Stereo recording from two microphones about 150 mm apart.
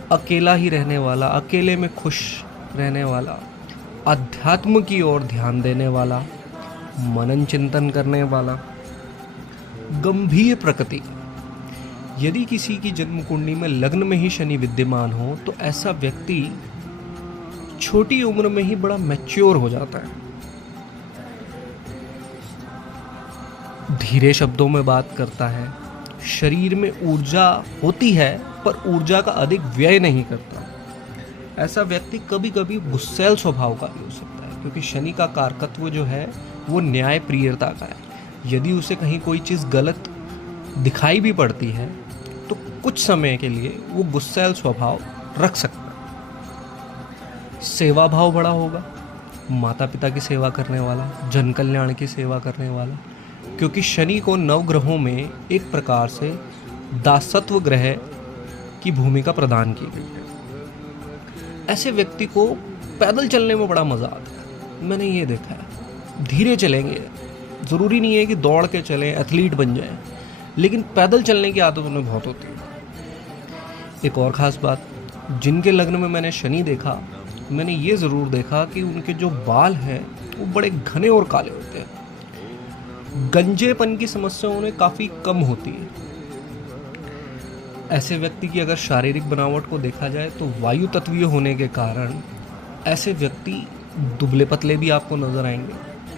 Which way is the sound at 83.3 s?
60° left (ahead or behind).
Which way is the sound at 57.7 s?
60° left (ahead or behind).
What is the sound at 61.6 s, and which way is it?
Speech, 55° left (ahead or behind).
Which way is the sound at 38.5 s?
60° left (ahead or behind).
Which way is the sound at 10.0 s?
60° left (ahead or behind).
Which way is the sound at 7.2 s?
60° left (ahead or behind).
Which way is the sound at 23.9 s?
70° left (ahead or behind).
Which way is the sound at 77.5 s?
55° left (ahead or behind).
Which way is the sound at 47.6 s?
60° left (ahead or behind).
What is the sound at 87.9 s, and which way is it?
Speech, 65° left (ahead or behind).